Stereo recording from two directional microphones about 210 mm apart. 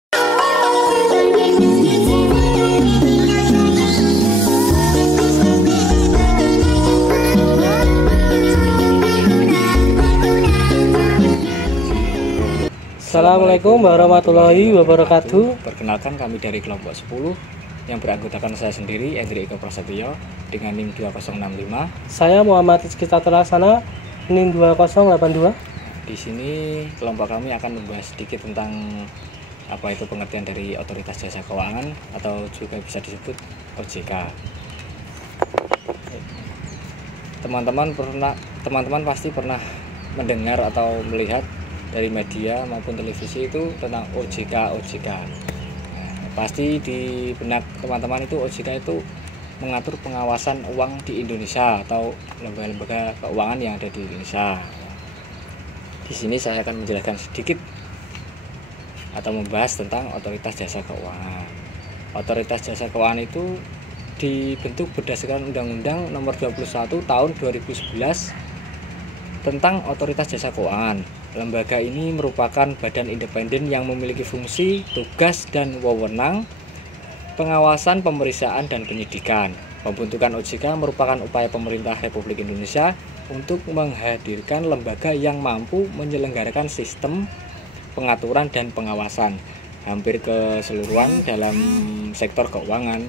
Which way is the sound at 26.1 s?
30° left (ahead or behind).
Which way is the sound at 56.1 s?
20° left (ahead or behind).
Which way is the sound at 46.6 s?
30° left (ahead or behind).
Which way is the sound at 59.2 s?
30° left (ahead or behind).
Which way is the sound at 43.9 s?
30° left (ahead or behind).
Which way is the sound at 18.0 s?
30° left (ahead or behind).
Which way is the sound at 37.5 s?
30° left (ahead or behind).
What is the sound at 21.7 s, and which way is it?
Speech, 25° left (ahead or behind).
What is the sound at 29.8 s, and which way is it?
Speech, 30° left (ahead or behind).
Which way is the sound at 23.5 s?
25° left (ahead or behind).